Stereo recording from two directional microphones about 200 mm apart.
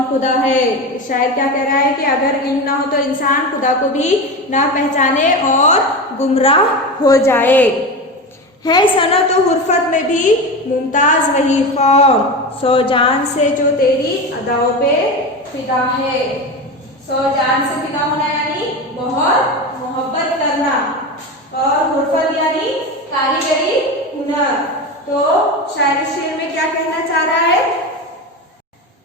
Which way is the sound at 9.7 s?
35° left (ahead or behind).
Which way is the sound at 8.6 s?
20° left (ahead or behind).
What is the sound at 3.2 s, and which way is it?
A woman's voice, 35° left (ahead or behind).